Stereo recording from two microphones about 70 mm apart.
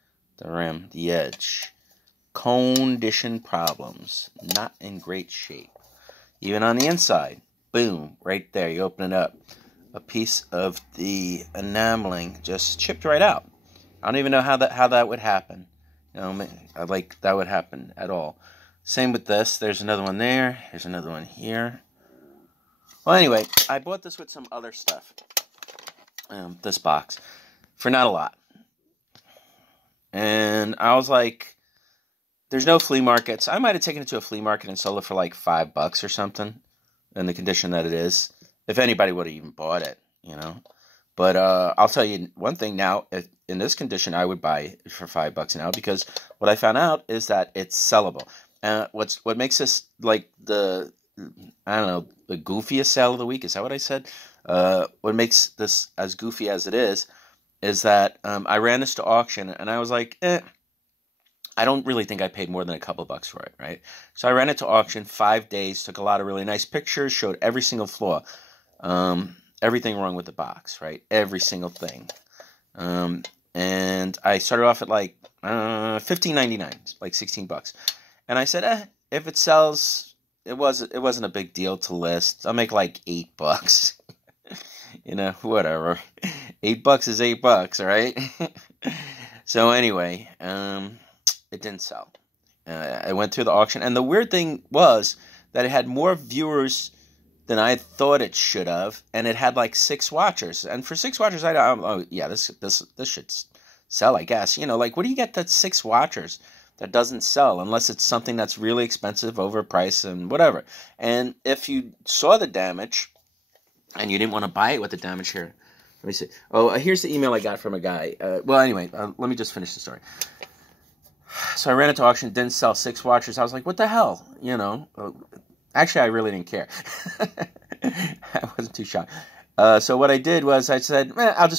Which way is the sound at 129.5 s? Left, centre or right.
Centre.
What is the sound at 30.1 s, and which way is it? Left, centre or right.
Speech, right.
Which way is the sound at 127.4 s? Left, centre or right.
Centre.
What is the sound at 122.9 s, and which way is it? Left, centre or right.
Speech, centre.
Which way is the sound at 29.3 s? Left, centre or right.
Right.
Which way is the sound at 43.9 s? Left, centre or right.
Right.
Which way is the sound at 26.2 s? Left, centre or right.
Right.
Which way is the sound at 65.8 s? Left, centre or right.
Right.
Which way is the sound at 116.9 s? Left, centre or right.
Centre.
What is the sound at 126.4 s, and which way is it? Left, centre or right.
Speech, centre.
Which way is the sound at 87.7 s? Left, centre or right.
Right.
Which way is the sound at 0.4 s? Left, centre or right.
Right.